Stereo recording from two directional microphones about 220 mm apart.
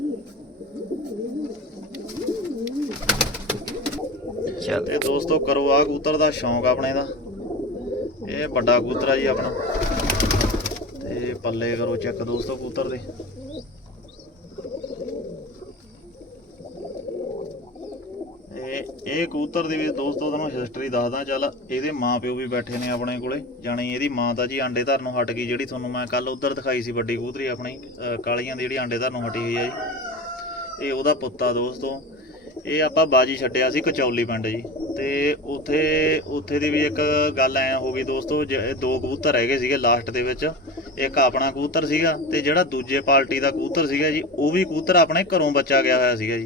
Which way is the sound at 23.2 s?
45° left (ahead or behind).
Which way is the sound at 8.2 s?
50° left (ahead or behind).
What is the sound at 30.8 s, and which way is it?
A man's voice, 45° left (ahead or behind).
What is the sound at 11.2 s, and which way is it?
Speech, 50° left (ahead or behind).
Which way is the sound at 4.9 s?
45° left (ahead or behind).